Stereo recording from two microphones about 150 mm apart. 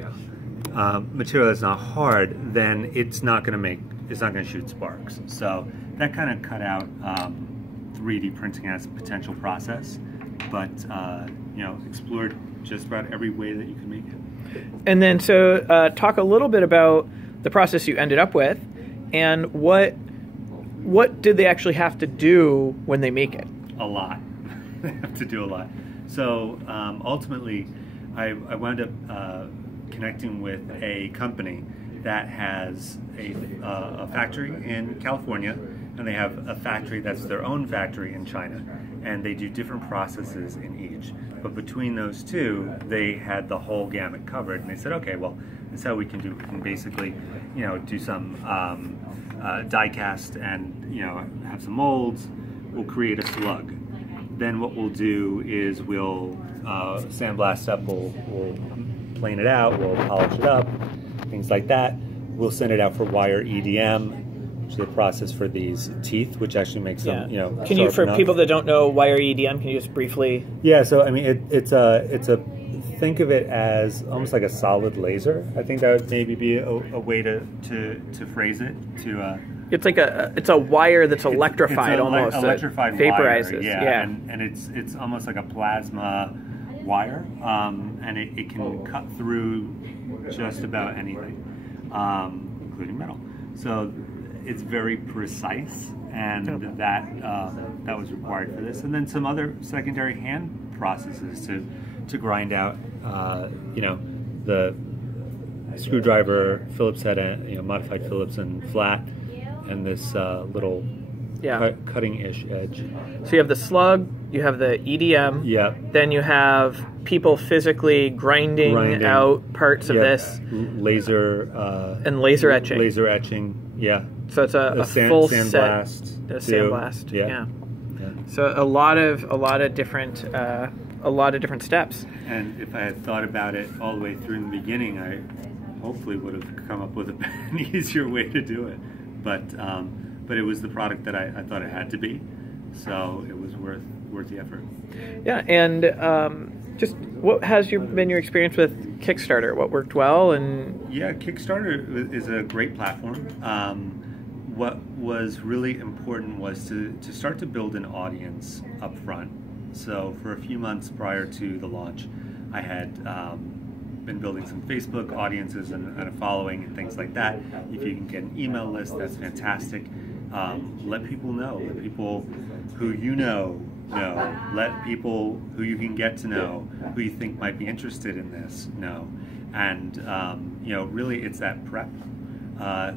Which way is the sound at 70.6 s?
30° right (ahead or behind).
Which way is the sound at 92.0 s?
5° right (ahead or behind).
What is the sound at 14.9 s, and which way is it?
Speech, centre (ahead or behind).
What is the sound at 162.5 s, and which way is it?
Speech, centre (ahead or behind).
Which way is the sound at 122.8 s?
35° right (ahead or behind).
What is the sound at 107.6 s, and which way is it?
Speech, 35° right (ahead or behind).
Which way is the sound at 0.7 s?
20° right (ahead or behind).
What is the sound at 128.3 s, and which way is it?
Speech, 5° right (ahead or behind).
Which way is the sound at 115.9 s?
5° right (ahead or behind).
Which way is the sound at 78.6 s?
10° right (ahead or behind).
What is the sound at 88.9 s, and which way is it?
A man's voice, 10° right (ahead or behind).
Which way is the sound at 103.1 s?
35° right (ahead or behind).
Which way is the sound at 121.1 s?
35° right (ahead or behind).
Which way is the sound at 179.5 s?
Centre (ahead or behind).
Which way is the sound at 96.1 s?
5° right (ahead or behind).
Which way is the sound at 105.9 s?
35° right (ahead or behind).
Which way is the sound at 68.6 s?
5° right (ahead or behind).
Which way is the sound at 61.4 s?
40° right (ahead or behind).